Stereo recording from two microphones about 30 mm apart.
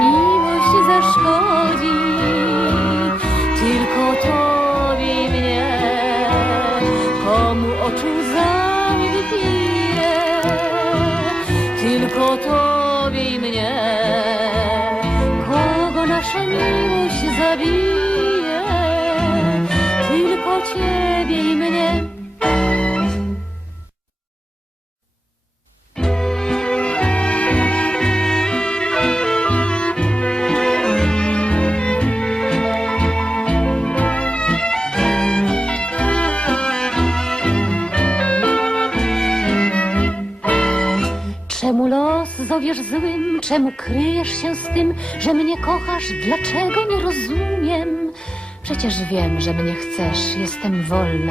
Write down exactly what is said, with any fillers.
Miłość zaszkodzi tylko tobie i mnie. Komu oczu zamknie, tylko tobie i mnie. Kogo nasza miłość zabije, tylko ciebie i mnie. Czemu los zowiesz złym? Czemu kryjesz się z tym, że mnie kochasz? Dlaczego nie rozumiem? Przecież wiem, że mnie chcesz, jestem wolna.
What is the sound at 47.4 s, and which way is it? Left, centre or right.
Speech, left.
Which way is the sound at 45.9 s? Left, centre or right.
Left.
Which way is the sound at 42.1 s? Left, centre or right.
Left.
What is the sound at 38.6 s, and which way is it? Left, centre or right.
Music, left.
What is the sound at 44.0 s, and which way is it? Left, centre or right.
Speech, left.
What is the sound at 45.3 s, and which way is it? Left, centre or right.
Speech, left.